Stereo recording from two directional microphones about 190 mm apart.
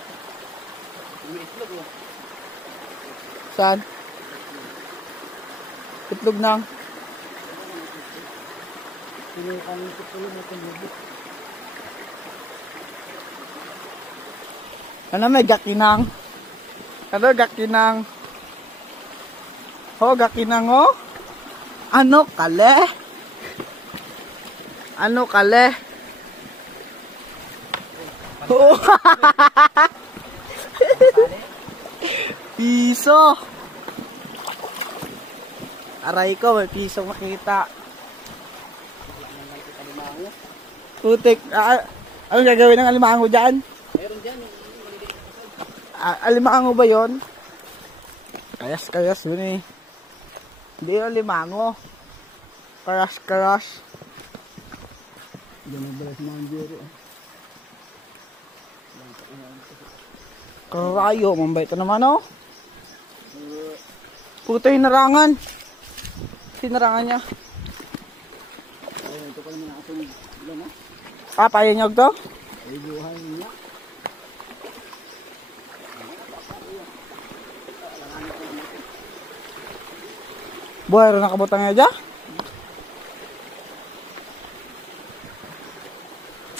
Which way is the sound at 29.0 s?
10° left (ahead or behind).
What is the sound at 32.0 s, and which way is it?
Speech, 30° right (ahead or behind).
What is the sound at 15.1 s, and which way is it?
Speech, 15° left (ahead or behind).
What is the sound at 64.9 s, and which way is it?
Speech, 20° left (ahead or behind).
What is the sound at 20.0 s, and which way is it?
Speech, 15° left (ahead or behind).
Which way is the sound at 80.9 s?
20° left (ahead or behind).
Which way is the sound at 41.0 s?
30° right (ahead or behind).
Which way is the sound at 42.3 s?
35° right (ahead or behind).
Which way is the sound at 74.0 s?
55° right (ahead or behind).